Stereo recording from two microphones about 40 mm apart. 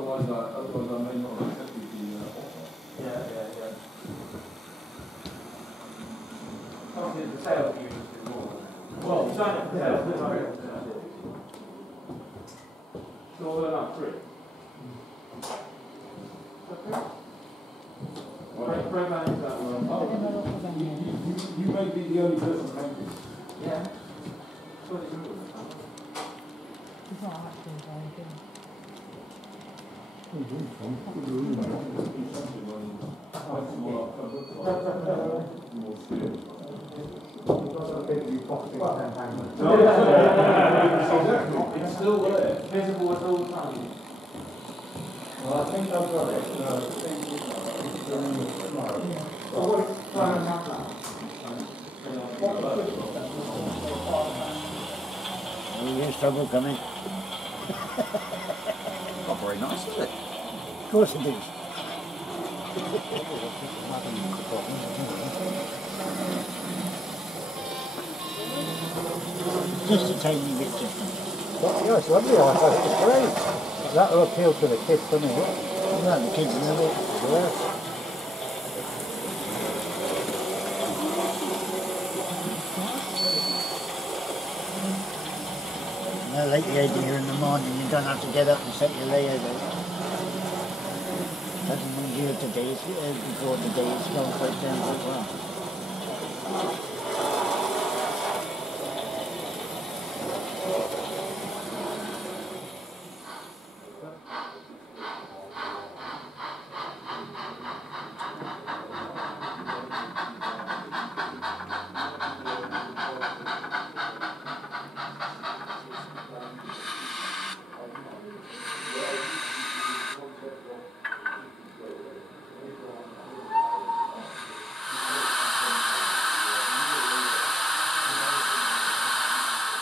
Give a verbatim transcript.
was a, that was a main objective. Yeah, yeah, yeah. Obviously, the sales view is more. Well, sign up for sales. So all of that free. Okay. Right, right back into that one. Oh, you, you, you may be the only person who made this. Yeah. What is it? It's not actually very good. It's still there. Visible at all times. Well, I think I've got it. No, I think it's not. So what's trying to happen now? Yes, trouble coming. Not very nice, is it? Of course it is. Just a tiny bit different. Well, yeah, it's lovely. I thought it was great. That'll appeal to the kids, doesn't it? Yeah, the kids love it. Yeah. I like the idea in the morning, you don't have to get up and set your layers out. Doesn't mean here today, uh, before the day it's going quite down quite well.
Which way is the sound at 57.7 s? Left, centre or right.
Centre.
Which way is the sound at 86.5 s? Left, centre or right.
Centre.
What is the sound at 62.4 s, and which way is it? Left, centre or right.
Vehicle, centre.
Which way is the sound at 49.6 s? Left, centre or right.
Right.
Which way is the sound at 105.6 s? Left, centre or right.
Centre.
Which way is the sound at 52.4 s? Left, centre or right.
Right.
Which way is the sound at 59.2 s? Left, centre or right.
Centre.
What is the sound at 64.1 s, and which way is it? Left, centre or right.
Speech, centre.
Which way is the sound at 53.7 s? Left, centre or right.
Centre.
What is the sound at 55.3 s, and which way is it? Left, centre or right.
Ratchet, centre.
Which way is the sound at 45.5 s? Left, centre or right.
Centre.